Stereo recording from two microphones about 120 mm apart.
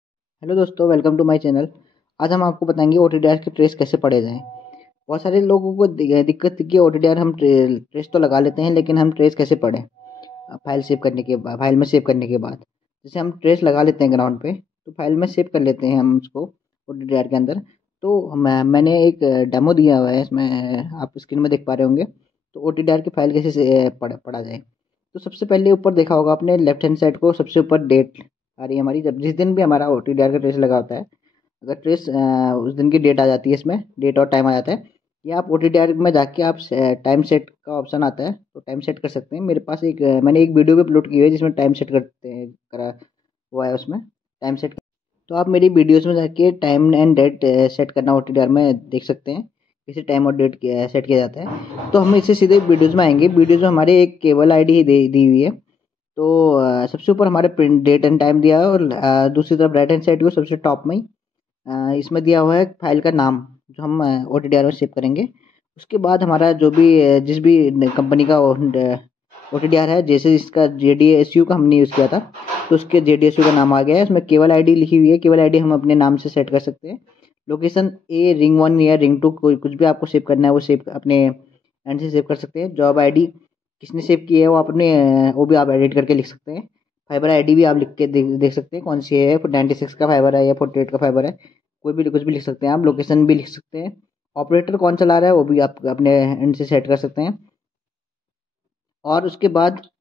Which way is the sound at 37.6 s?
30° left (ahead or behind).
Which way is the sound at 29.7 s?
30° left (ahead or behind).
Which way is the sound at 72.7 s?
60° left (ahead or behind).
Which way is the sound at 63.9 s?
45° left (ahead or behind).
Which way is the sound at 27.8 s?
50° left (ahead or behind).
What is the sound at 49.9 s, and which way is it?
Speech, 55° left (ahead or behind).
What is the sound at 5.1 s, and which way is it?
Speech, 55° left (ahead or behind).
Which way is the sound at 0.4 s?
45° left (ahead or behind).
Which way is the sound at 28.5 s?
35° left (ahead or behind).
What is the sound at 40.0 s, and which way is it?
A man's voice, 50° left (ahead or behind).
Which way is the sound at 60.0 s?
40° left (ahead or behind).